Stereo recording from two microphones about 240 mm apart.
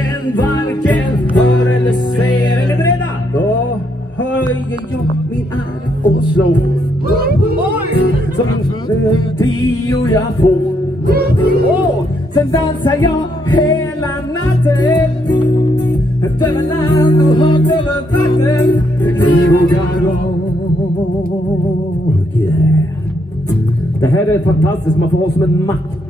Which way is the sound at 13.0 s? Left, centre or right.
Centre.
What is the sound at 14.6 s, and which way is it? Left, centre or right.
Music, centre.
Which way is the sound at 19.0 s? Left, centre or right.
Left.